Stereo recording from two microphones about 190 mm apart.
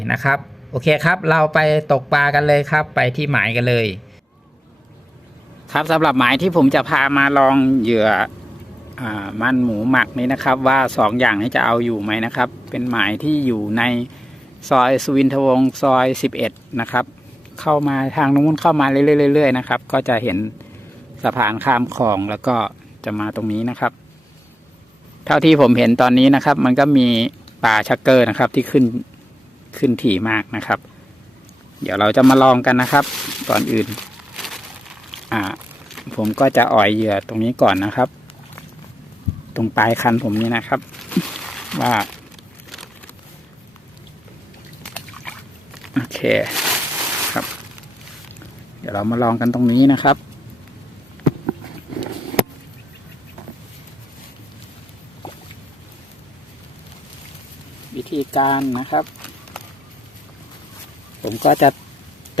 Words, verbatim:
นะครับโอเคครับเราไปตกปลากันเลยครับไปที่หมายกันเลยครับสำหรับหมายที่ผมจะพามาลองเหยื่ออ่ามันหมูหมักนี้นะครับว่าสองอย่างนี้จะเอาอยู่ไหมนะครับเป็นหมายที่อยู่ในซอยสุวินทวงศ์ซอยสิบเอ็ดนะครับเข้ามาทางนู้นเข้ามาเรื่อยๆนะครับก็จะเห็นสะพานข้ามคลองแล้วก็จะมาตรงนี้นะครับเท่าที่ผมเห็นตอนนี้นะครับมันก็มีปลาชักเกอร์นะครับที่ขึ้นขึ้นถี่มากนะครับเดี๋ยวเราจะมาลองกันนะครับก่อนอื่นอ่าผมก็จะอ่อยเหยื่อตรงนี้ก่อนนะครับตรงปลายคันผมนี่นะครับว่าโอเคครับเดี๋ยวเรามาลองกันตรงนี้นะครับวิธีการนะครับผมก็จะ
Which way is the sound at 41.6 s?
5° left (ahead or behind).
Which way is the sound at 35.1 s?
Centre (ahead or behind).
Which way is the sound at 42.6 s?
Centre (ahead or behind).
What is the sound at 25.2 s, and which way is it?
Speech, centre (ahead or behind).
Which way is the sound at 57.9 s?
30° left (ahead or behind).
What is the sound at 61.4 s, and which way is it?
Speech, 35° left (ahead or behind).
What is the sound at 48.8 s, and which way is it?
Speech, 15° left (ahead or behind).